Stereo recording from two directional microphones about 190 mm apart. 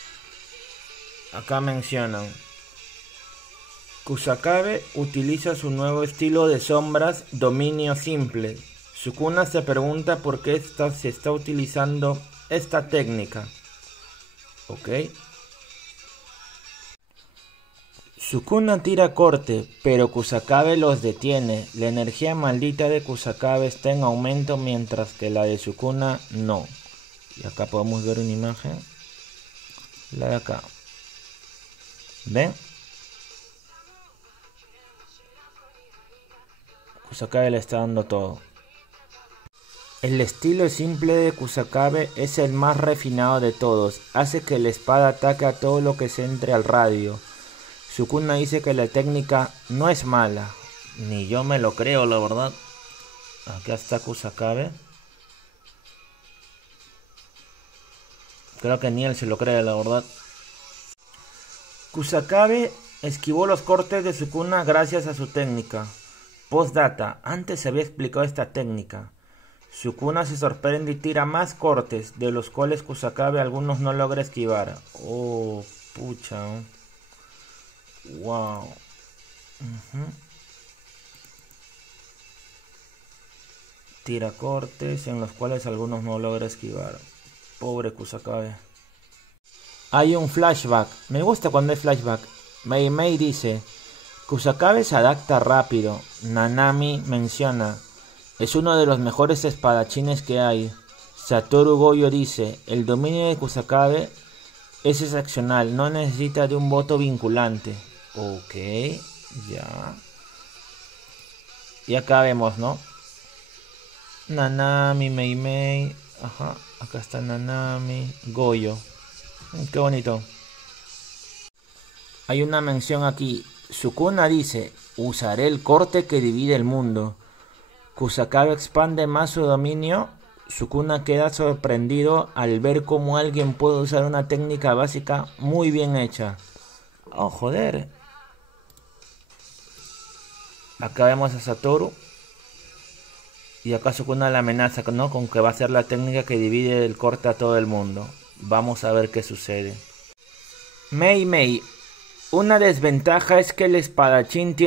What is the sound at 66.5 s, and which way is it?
Speech, 15° right (ahead or behind).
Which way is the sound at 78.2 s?
20° right (ahead or behind).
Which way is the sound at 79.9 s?
15° right (ahead or behind).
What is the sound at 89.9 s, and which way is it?
Speech, 30° right (ahead or behind).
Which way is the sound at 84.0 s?
20° right (ahead or behind).